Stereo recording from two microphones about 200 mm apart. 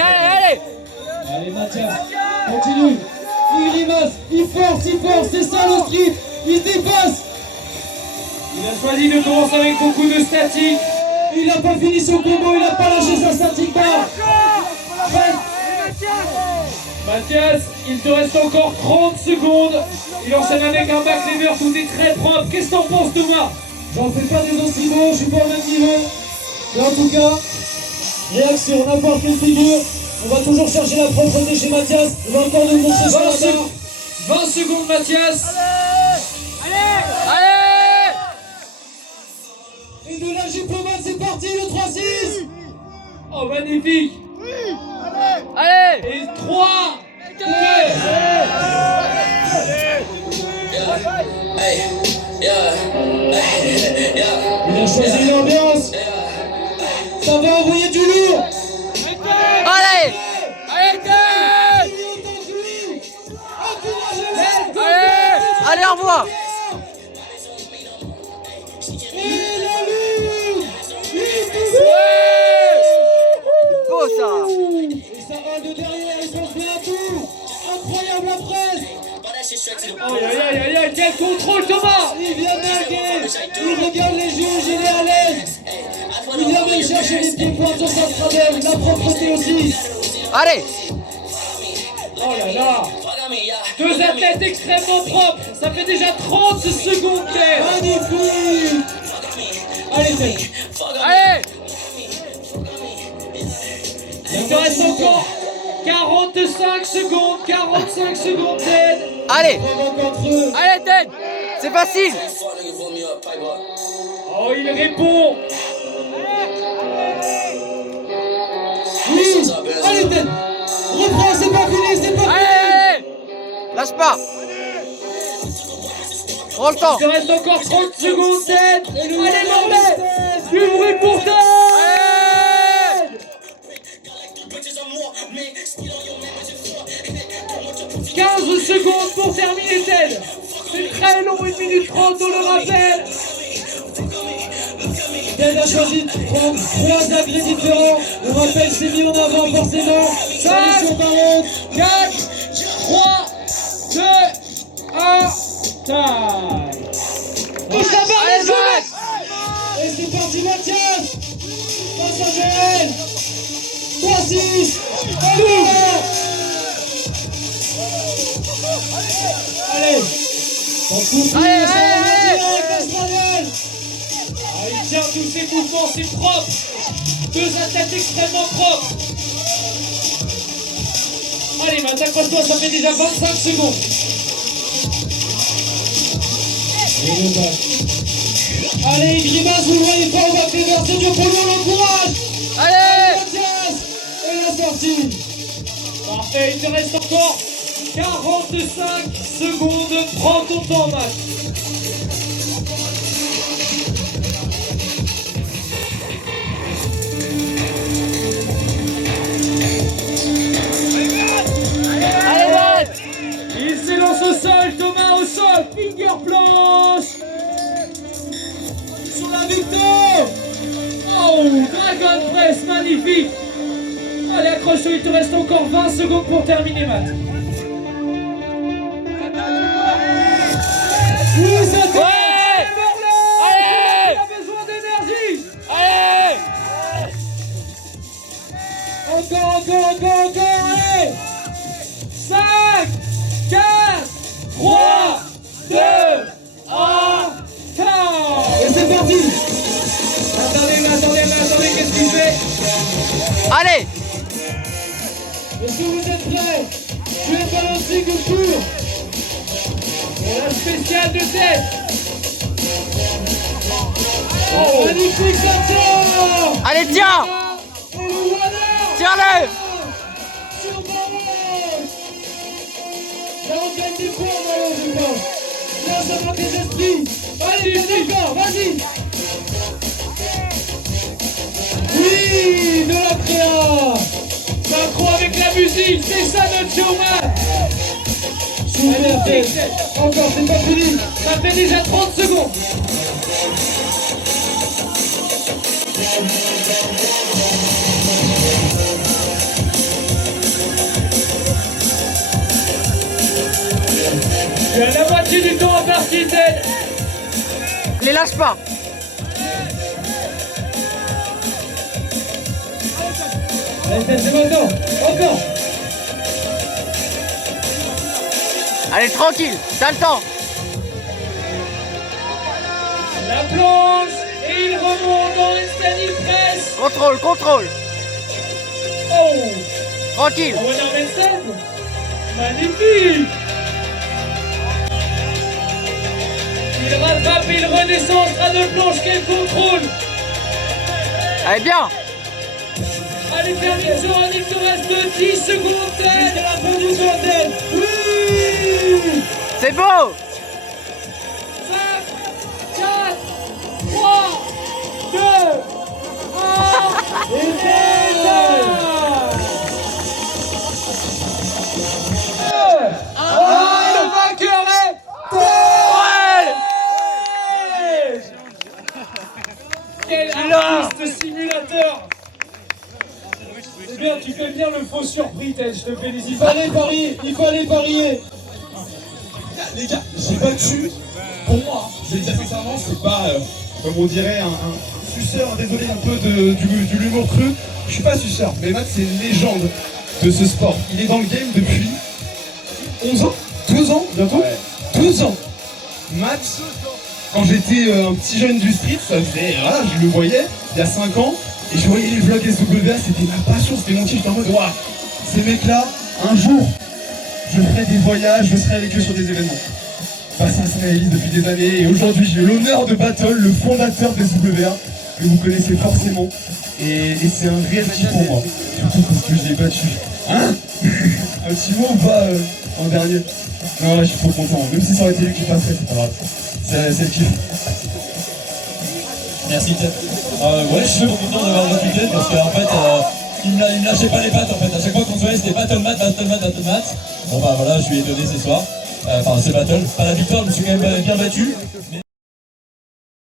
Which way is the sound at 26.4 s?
65° right (ahead or behind).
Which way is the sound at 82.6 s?
60° right (ahead or behind).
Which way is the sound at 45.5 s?
50° right (ahead or behind).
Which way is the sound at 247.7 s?
65° right (ahead or behind).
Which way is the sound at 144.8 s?
60° right (ahead or behind).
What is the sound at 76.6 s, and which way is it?
Music, 60° right (ahead or behind).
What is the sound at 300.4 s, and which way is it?
Music, 60° right (ahead or behind).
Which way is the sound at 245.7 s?
40° right (ahead or behind).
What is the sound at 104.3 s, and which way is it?
Music, 60° right (ahead or behind).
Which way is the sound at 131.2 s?
60° right (ahead or behind).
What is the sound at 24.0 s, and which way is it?
Music, 60° right (ahead or behind).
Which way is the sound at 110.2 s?
60° right (ahead or behind).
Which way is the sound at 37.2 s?
55° right (ahead or behind).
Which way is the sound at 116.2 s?
30° left (ahead or behind).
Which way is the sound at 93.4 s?
60° right (ahead or behind).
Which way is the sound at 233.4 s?
35° right (ahead or behind).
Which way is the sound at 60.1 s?
60° right (ahead or behind).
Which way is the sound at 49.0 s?
45° left (ahead or behind).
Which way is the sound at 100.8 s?
60° right (ahead or behind).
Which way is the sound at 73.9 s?
5° left (ahead or behind).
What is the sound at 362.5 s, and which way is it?
Music, 15° right (ahead or behind).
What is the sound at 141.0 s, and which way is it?
Music, 60° right (ahead or behind).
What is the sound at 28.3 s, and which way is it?
Speech, 40° right (ahead or behind).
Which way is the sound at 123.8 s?
Centre (ahead or behind).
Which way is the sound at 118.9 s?
60° right (ahead or behind).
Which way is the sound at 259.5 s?
50° right (ahead or behind).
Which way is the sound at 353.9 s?
40° right (ahead or behind).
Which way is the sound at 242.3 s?
65° right (ahead or behind).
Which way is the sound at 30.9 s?
40° right (ahead or behind).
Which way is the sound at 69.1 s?
60° right (ahead or behind).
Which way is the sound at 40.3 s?
45° right (ahead or behind).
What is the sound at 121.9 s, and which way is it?
Music, 60° right (ahead or behind).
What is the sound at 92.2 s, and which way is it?
Music, 60° right (ahead or behind).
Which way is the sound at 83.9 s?
60° right (ahead or behind).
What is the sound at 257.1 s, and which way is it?
Music, 45° right (ahead or behind).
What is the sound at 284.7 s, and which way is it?
Music, 45° right (ahead or behind).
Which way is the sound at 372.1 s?
45° left (ahead or behind).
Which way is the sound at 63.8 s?
60° right (ahead or behind).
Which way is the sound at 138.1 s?
60° right (ahead or behind).